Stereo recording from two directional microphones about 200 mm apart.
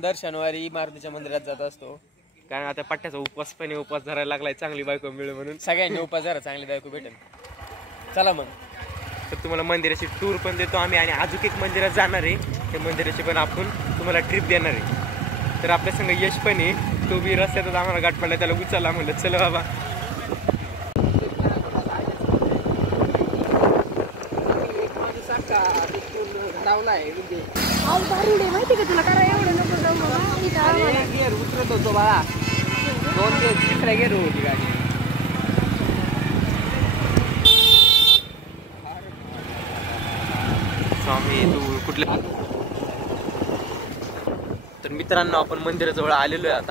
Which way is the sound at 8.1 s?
40° left (ahead or behind).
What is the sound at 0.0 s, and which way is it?
A man's voice, 30° left (ahead or behind).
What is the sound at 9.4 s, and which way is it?
Speech, 10° left (ahead or behind).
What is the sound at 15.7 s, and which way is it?
Speech, 5° left (ahead or behind).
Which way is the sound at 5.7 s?
25° left (ahead or behind).